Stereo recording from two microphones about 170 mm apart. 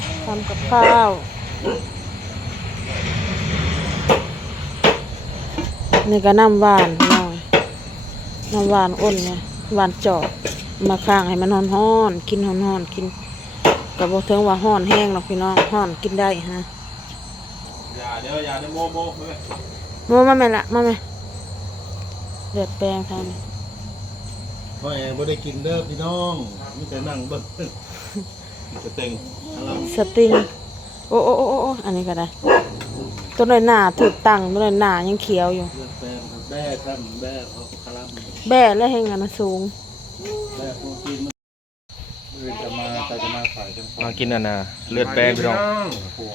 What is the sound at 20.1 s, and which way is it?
Speech, 15° right (ahead or behind).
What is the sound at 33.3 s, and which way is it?
Speech, 15° right (ahead or behind).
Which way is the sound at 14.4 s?
Centre (ahead or behind).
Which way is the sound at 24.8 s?
30° right (ahead or behind).